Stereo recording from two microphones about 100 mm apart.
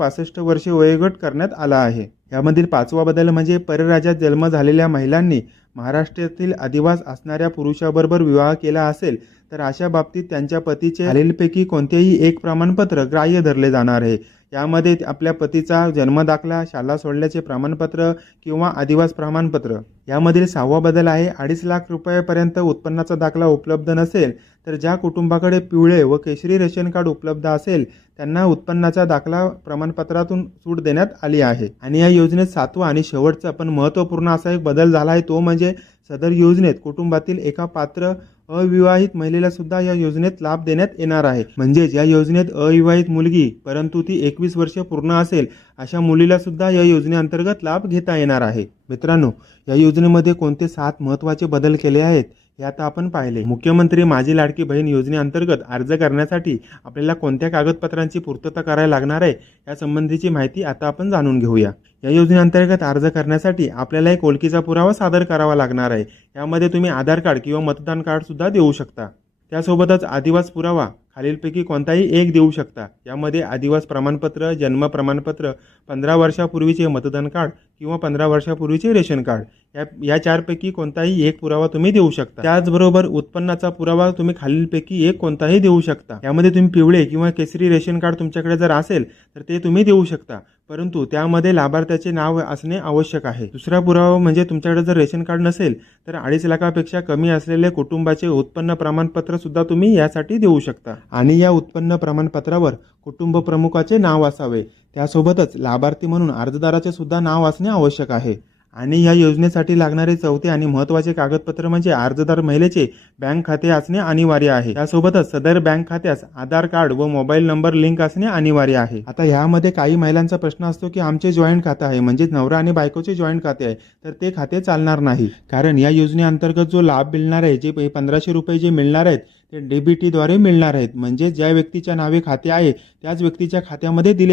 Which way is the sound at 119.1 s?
45° left (ahead or behind).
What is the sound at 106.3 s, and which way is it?
Speech, 55° left (ahead or behind).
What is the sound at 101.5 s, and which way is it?
Speech, 45° left (ahead or behind).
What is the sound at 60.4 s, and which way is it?
Speech, 15° left (ahead or behind).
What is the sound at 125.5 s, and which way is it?
A man's voice, 90° left.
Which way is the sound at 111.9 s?
30° left (ahead or behind).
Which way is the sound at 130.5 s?
70° left (ahead or behind).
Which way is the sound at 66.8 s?
15° left (ahead or behind).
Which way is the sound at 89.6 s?
Centre (ahead or behind).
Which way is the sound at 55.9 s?
20° left (ahead or behind).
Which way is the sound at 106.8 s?
40° left (ahead or behind).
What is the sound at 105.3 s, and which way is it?
Speech, 75° left (ahead or behind).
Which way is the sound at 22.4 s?
30° left (ahead or behind).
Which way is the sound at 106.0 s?
35° left (ahead or behind).